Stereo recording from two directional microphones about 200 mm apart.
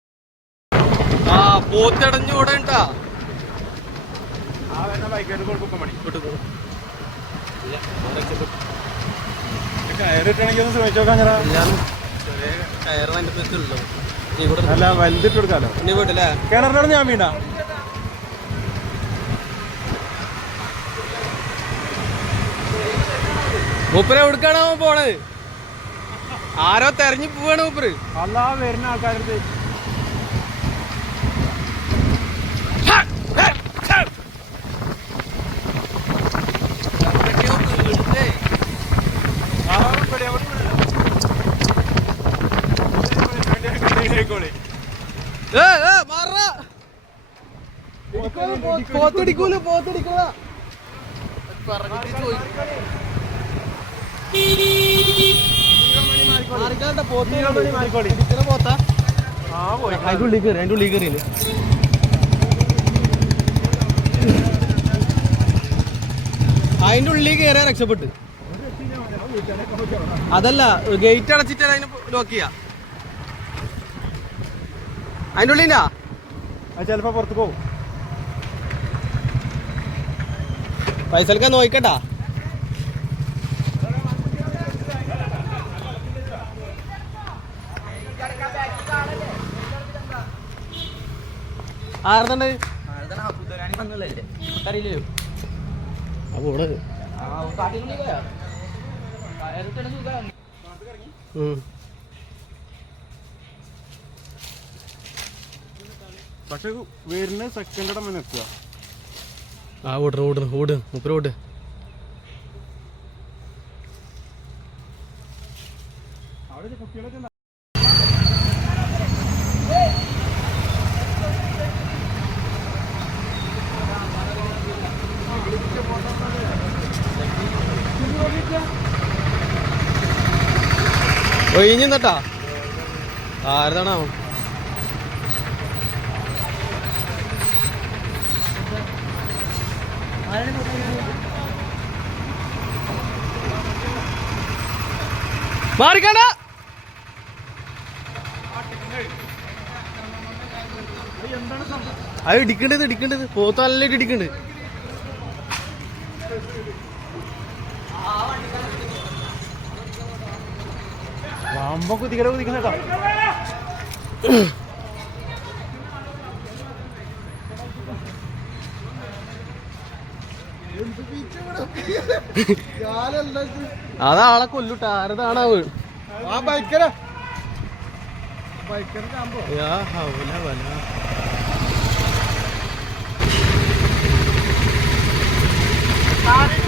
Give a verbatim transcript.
ఆ పోతేడని చూడంట അല്ല വലുതിട്ട് കൊടുക്കാലോ നീ പോയിട്ടില്ലേ കിണറിനോട് ഞാൻ വീണ മൂപ്പരെ എവിടുക്കാണോ പോണത് ആരോ തെരഞ്ഞു പോവാണ് മൂപ്പര് അല്ലാ വരുന്ന ആൾക്കാരുടെ പോത്തടിക്കൂല പോത്തടിക്കൂല പോത്താ അതിൻ്റെ ഉള്ളിൽ കയറി അതിൻ്റെ ഉള്ളിൽ കയറിയില്ലേ അതിൻ്റെ ഉള്ളിൽ കയറിയാ രക്ഷപ്പെട്ട് അതല്ല ഗേറ്റ് അടച്ചിട്ട് അതിന് ലോക്ക് ചെയ്യാ അതിൻ്റെ ഉള്ളിലാ അത് ചിലപ്പോ പുറത്ത് പോവും പൈസൽക്കാ നോക്കട്ടാ ആർന്നുണ്ട് അറിയില്ലല്ലോ അപ്പൊ ഇവിടെ പക്ഷെ വരുന്ന സെക്കൻഡ് ഇടം എത്തുക ആ ഓടുന്നു ഓടുന്നു ഓട് മുപ്പര് ഓട് ഒഴിഞ്ഞിട്ടാ ആരതാണോ മാറിക്കണ്ട അത് ഇടിക്കേണ്ടത് ഇടിക്കേണ്ടത് പോത്ത് നല്ലിട്ട് ഇടിക്കണ്ട് വമ്പ കുതിക്കല കുതിക്കുന്നേട്ടാ അതാളെ കൊല്ലുട്ട ആരതാണാ ആ ബൈക്കര ബൈക്കര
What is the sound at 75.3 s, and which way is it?
Speech, 20° left (ahead or behind).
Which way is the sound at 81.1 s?
25° left (ahead or behind).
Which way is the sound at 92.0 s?
30° left (ahead or behind).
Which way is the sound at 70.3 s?
30° left (ahead or behind).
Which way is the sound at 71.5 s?
10° right (ahead or behind).